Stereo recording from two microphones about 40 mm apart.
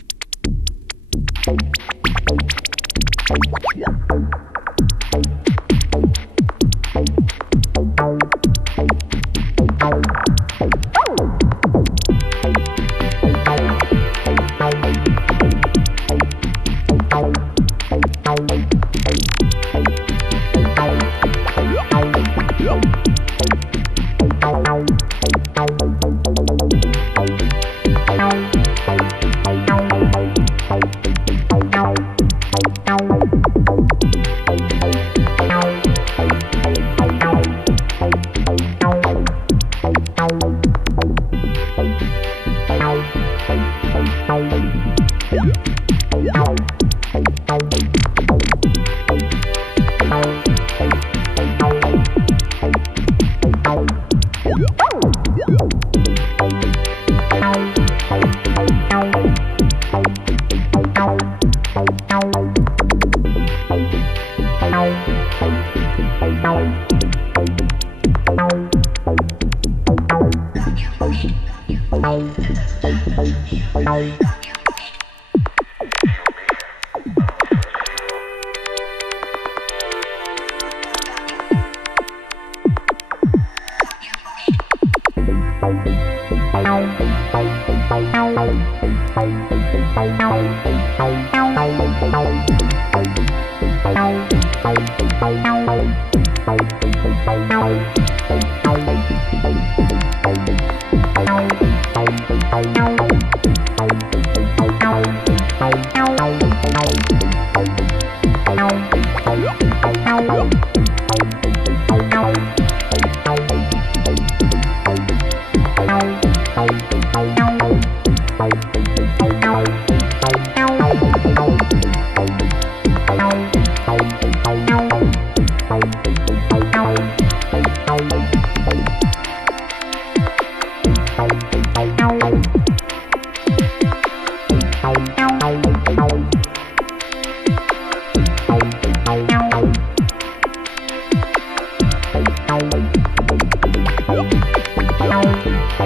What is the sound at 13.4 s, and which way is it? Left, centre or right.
Music, left.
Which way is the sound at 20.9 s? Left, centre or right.
Left.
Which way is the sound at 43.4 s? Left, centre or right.
Left.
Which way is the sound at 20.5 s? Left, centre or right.
Left.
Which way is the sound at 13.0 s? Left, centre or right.
Centre.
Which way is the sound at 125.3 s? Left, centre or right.
Left.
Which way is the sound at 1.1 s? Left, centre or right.
Left.